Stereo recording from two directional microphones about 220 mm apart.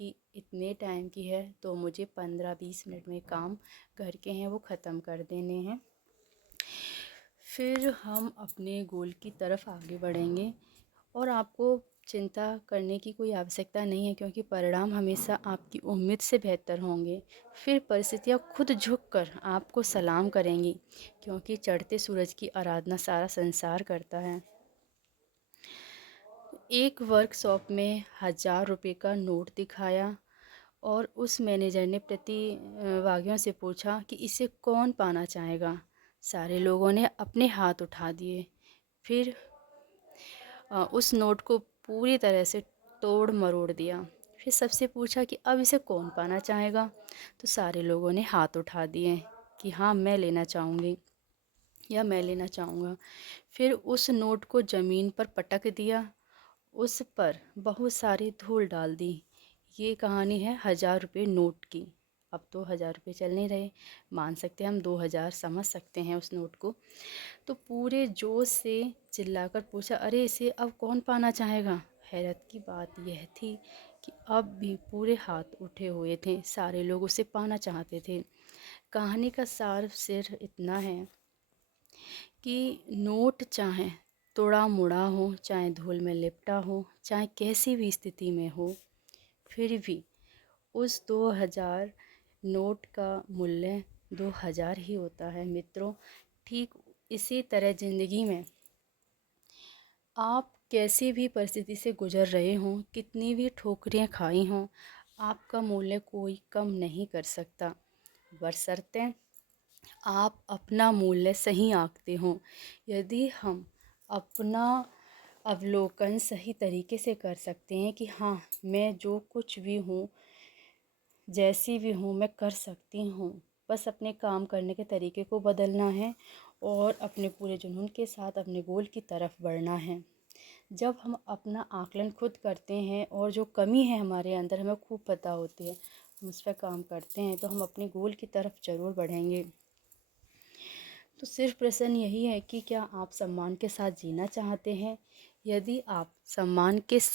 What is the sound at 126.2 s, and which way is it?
A woman's voice, 30° right (ahead or behind).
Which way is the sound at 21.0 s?
40° right (ahead or behind).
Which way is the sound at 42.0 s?
50° right (ahead or behind).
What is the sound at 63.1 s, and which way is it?
Speech, 50° right (ahead or behind).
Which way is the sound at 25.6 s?
45° right (ahead or behind).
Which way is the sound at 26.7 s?
45° right (ahead or behind).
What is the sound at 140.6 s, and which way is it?
A woman's voice, 40° right (ahead or behind).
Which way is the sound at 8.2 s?
25° right (ahead or behind).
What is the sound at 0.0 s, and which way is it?
A woman's voice, 45° right (ahead or behind).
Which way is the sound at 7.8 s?
50° right (ahead or behind).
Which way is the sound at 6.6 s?
40° right (ahead or behind).